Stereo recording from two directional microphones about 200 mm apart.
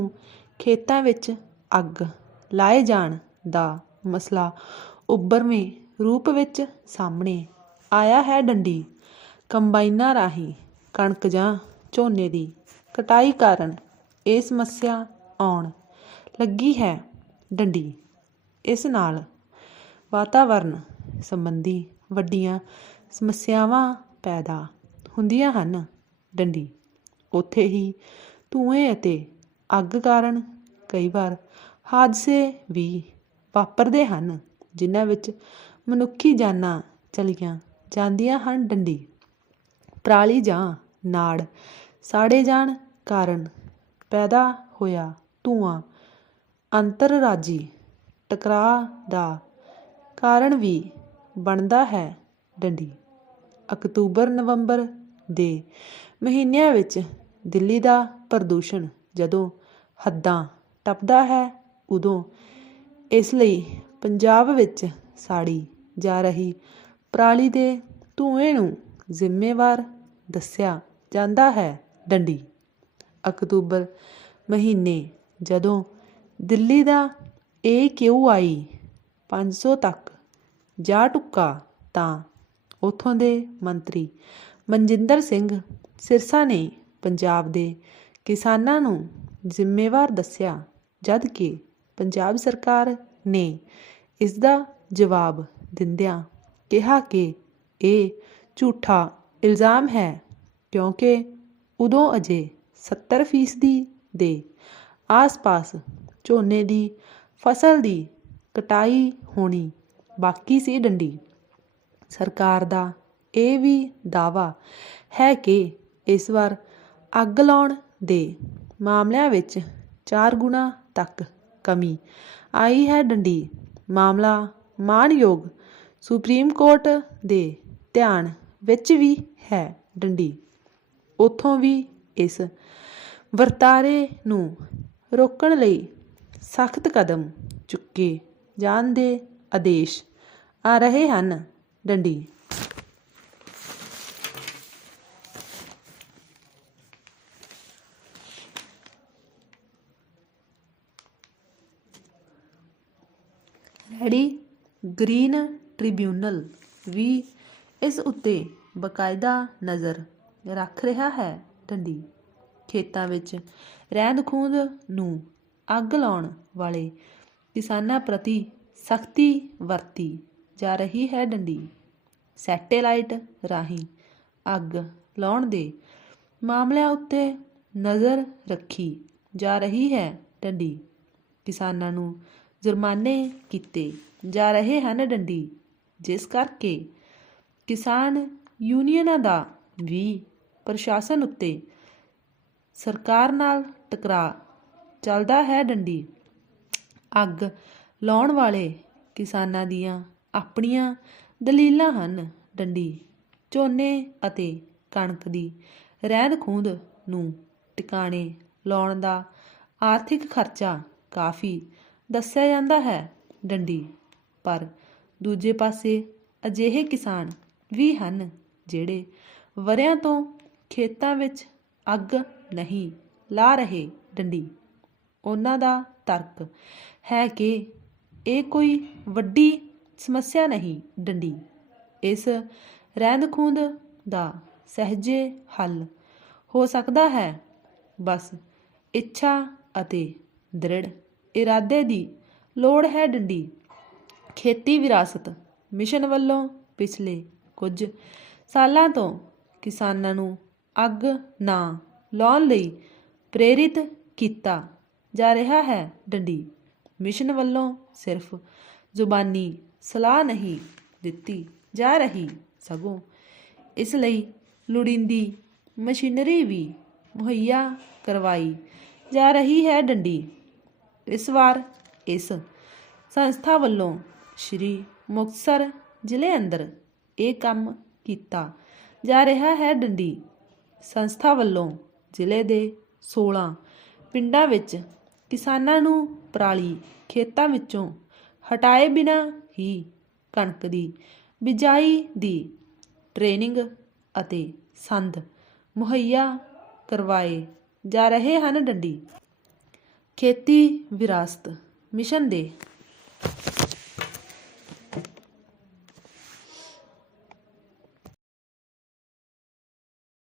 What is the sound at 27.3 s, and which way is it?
A woman's voice, 35° right (ahead or behind).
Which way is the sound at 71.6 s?
25° right (ahead or behind).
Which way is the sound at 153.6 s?
25° right (ahead or behind).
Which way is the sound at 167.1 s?
30° right (ahead or behind).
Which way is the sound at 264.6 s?
40° right (ahead or behind).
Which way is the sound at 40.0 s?
35° right (ahead or behind).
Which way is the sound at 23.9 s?
30° right (ahead or behind).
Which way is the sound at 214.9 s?
35° right (ahead or behind).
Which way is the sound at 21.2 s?
30° right (ahead or behind).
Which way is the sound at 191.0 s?
30° right (ahead or behind).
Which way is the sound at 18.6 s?
25° right (ahead or behind).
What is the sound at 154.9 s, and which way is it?
A woman's voice, 25° right (ahead or behind).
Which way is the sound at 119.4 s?
30° right (ahead or behind).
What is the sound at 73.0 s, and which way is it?
A woman's voice, 25° right (ahead or behind).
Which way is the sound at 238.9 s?
35° right (ahead or behind).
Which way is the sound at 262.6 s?
40° right (ahead or behind).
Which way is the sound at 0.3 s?
30° right (ahead or behind).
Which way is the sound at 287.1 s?
35° right (ahead or behind).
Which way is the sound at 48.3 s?
25° right (ahead or behind).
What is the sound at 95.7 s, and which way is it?
A woman's voice, 30° right (ahead or behind).